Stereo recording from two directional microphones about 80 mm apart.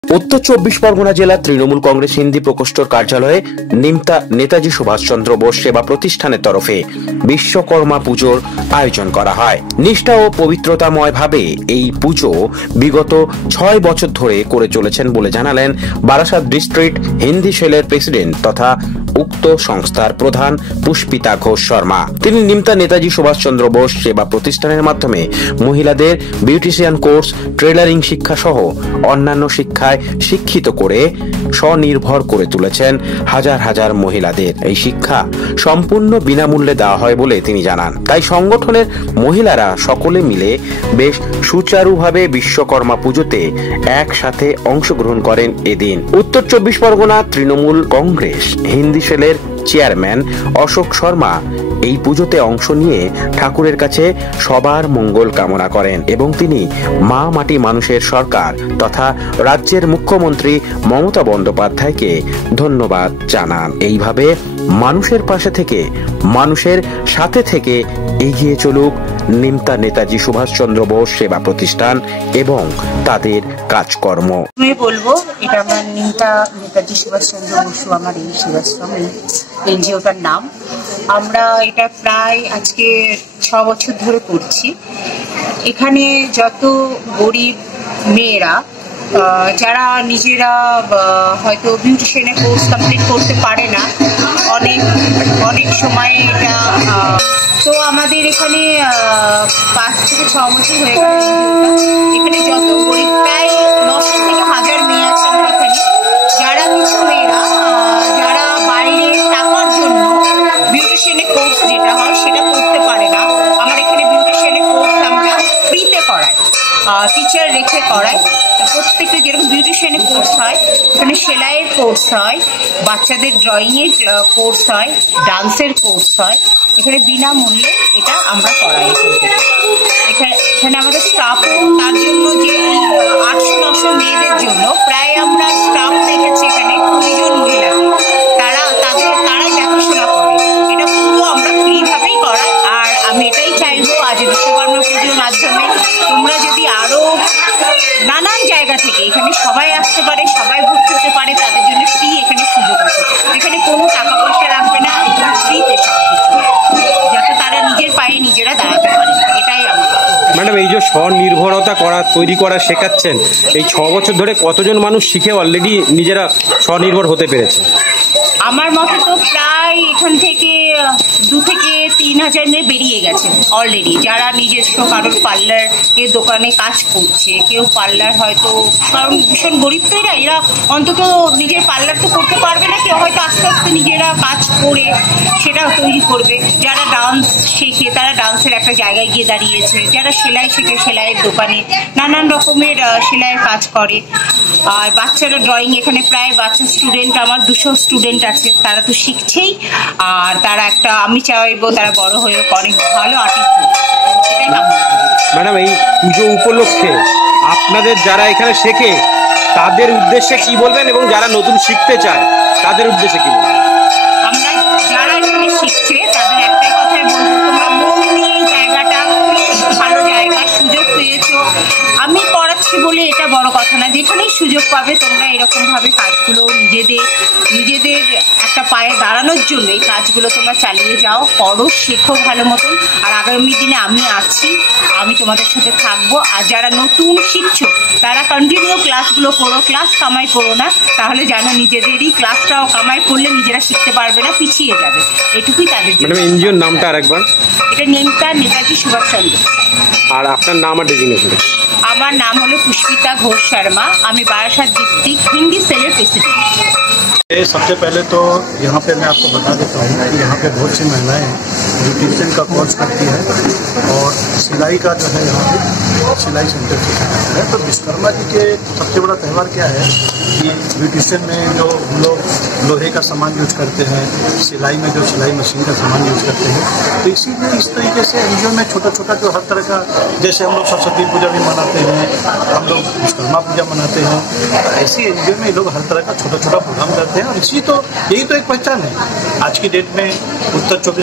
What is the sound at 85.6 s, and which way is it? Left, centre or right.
A woman's voice, right.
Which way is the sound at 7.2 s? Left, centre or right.
Left.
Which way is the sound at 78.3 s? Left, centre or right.
Right.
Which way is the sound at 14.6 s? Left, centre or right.
Left.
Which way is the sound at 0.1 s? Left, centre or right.
Left.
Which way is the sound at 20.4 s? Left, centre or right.
Left.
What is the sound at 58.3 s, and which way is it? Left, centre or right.
Speech, left.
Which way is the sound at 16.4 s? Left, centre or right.
Left.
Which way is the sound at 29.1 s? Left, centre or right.
Left.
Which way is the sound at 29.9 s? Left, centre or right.
Left.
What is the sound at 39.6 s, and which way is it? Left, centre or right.
Speech, left.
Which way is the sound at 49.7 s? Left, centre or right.
Left.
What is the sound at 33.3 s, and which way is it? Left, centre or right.
Speech, left.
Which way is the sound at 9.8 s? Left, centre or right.
Left.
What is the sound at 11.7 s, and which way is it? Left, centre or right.
Speech, left.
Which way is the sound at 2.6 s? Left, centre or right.
Left.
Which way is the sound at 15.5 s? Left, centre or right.
Left.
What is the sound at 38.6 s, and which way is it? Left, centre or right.
Speech, left.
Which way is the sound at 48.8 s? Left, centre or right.
Left.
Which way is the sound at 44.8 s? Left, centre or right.
Left.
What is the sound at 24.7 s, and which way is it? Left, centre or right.
Speech, left.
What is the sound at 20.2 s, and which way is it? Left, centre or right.
Speech, left.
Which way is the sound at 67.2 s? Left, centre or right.
Left.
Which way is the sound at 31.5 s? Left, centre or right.
Left.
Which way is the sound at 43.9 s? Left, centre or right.
Left.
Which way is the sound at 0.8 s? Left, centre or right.
Left.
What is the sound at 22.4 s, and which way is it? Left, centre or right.
Speech, left.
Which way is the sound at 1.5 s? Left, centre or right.
Left.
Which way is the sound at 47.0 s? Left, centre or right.
Left.